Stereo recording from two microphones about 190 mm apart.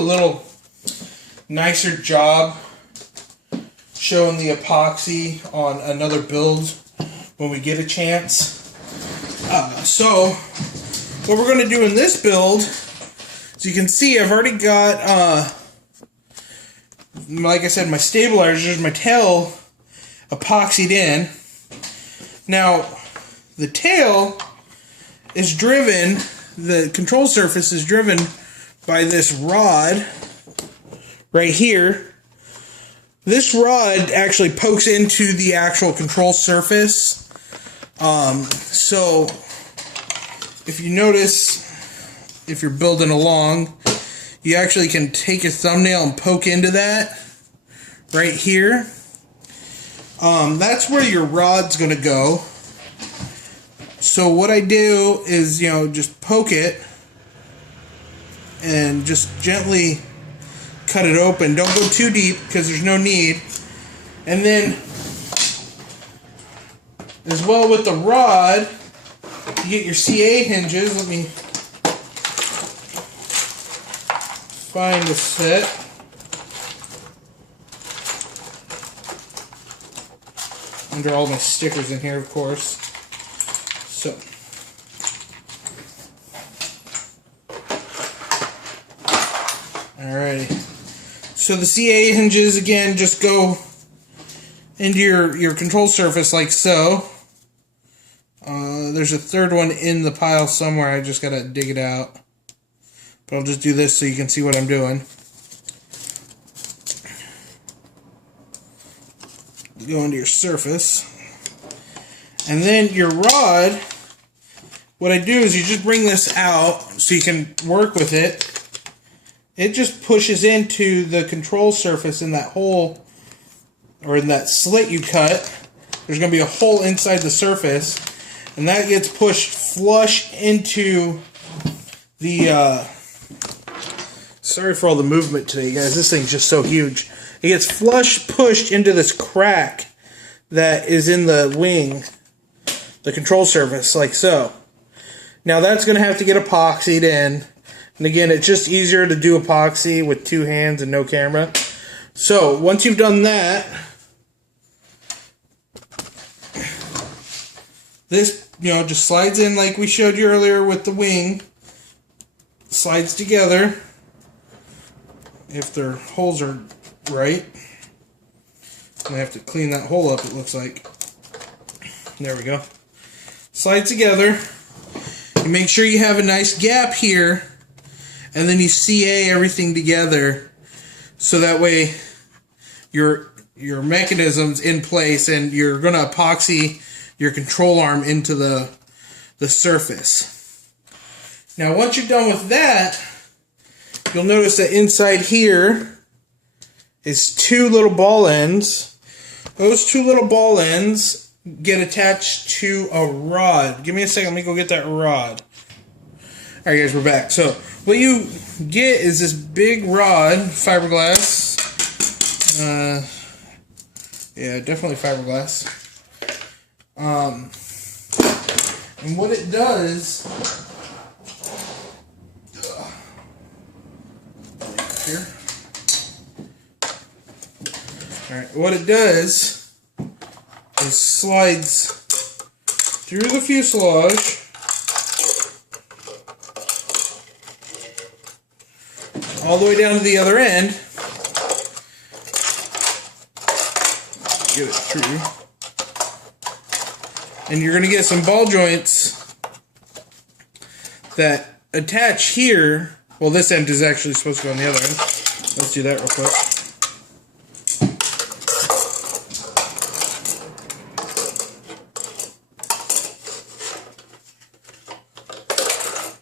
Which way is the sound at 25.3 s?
55° left (ahead or behind).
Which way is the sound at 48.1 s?
65° left (ahead or behind).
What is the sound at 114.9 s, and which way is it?
Speech, 50° left (ahead or behind).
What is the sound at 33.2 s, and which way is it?
Speech, 40° left (ahead or behind).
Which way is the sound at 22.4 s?
55° left (ahead or behind).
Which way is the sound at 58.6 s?
60° left (ahead or behind).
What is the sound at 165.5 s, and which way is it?
Speech, 55° left (ahead or behind).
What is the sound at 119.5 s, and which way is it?
Speech, 40° left (ahead or behind).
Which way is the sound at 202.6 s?
65° left (ahead or behind).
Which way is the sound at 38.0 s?
65° left (ahead or behind).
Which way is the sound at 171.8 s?
55° left (ahead or behind).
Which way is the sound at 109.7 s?
60° left (ahead or behind).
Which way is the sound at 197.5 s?
15° left (ahead or behind).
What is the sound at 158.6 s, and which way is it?
Speech, 60° left (ahead or behind).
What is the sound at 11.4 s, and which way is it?
Speech, 60° left (ahead or behind).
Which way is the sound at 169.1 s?
60° left (ahead or behind).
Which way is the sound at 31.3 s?
40° left (ahead or behind).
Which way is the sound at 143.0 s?
15° right (ahead or behind).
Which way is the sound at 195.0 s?
15° left (ahead or behind).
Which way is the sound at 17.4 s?
55° left (ahead or behind).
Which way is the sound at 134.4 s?
60° left (ahead or behind).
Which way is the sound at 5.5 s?
30° left (ahead or behind).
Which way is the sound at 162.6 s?
60° left (ahead or behind).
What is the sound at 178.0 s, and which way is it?
Speech, 65° left (ahead or behind).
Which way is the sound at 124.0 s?
40° left (ahead or behind).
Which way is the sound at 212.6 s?
60° left (ahead or behind).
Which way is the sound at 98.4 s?
55° left (ahead or behind).